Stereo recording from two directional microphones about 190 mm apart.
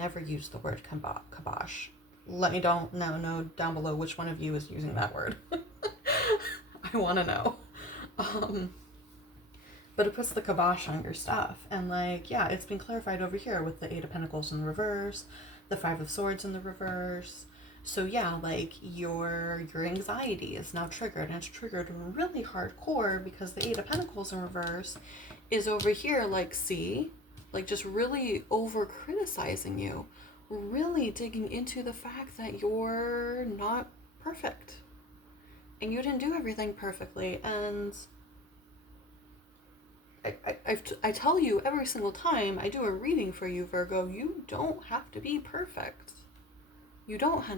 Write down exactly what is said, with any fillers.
never use the word kibosh. Let me don't know, know down below which one of you is using that word. I want to know. Um, but it puts the kibosh on your stuff. And like, yeah, it's been clarified over here with the Eight of Pentacles in the reverse, the Five of Swords in the reverse. So yeah, like your your anxiety is now triggered, and it's triggered really hardcore because the Eight of Pentacles in reverse is over here, like, see, like just really over criticizing you, really digging into the fact that you're not perfect and you didn't do everything perfectly. And I, I, I've t- I tell you every single time I do a reading for you, Virgo, you don't have to be perfect. You don't, honey.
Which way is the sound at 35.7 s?
45° left (ahead or behind).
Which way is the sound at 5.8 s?
55° left (ahead or behind).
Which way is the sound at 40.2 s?
45° left (ahead or behind).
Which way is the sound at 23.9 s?
40° left (ahead or behind).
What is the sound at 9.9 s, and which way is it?
Speech, 40° left (ahead or behind).